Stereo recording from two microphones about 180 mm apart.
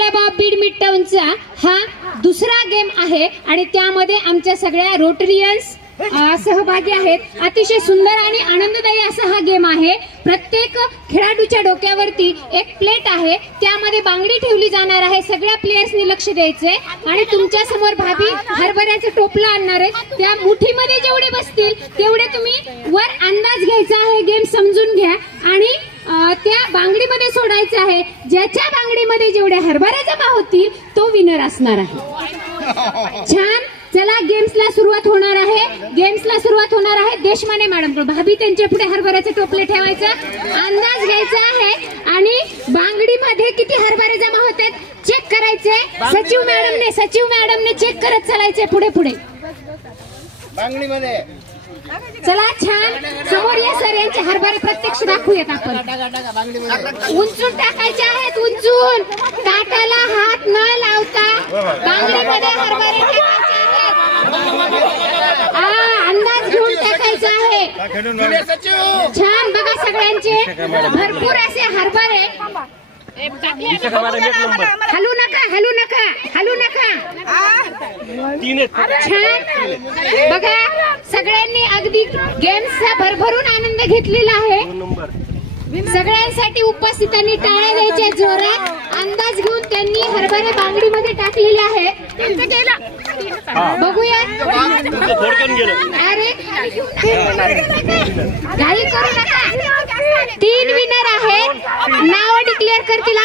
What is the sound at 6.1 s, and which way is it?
A woman's voice, 45° right (ahead or behind).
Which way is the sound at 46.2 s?
40° right (ahead or behind).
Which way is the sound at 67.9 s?
60° left (ahead or behind).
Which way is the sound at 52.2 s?
15° right (ahead or behind).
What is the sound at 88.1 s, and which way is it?
A child's voice, 50° left (ahead or behind).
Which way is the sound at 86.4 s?
35° left (ahead or behind).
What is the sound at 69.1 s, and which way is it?
A woman's voice, 65° right (ahead or behind).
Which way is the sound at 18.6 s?
50° right (ahead or behind).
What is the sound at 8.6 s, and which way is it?
A woman's voice, 60° right (ahead or behind).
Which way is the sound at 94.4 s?
10° left (ahead or behind).